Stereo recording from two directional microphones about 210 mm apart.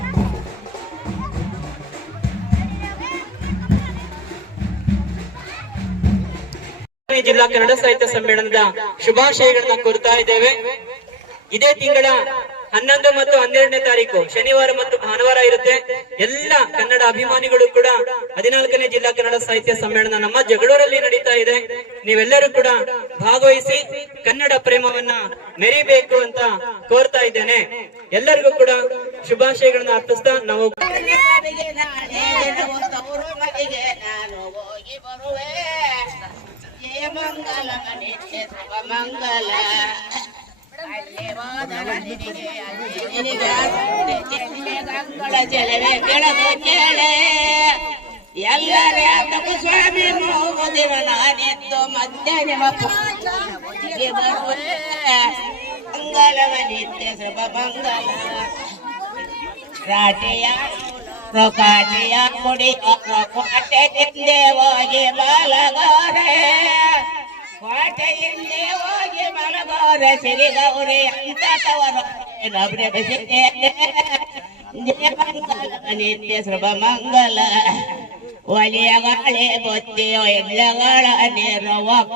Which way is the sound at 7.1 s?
35° right (ahead or behind).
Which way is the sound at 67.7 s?
30° right (ahead or behind).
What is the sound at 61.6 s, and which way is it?
Speech, 35° right (ahead or behind).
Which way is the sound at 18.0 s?
30° right (ahead or behind).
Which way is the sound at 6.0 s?
60° left (ahead or behind).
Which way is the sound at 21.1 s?
25° right (ahead or behind).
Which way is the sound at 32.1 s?
25° right (ahead or behind).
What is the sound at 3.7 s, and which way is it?
Music, 75° left (ahead or behind).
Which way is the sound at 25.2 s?
40° right (ahead or behind).